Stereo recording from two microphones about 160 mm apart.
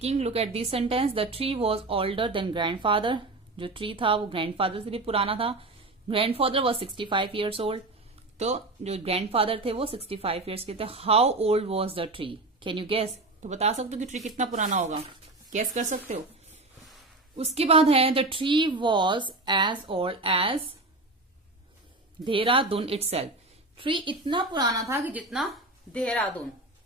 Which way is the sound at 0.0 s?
40° right (ahead or behind).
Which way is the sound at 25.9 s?
5° left (ahead or behind).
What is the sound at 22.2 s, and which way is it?
A woman's voice, 35° right (ahead or behind).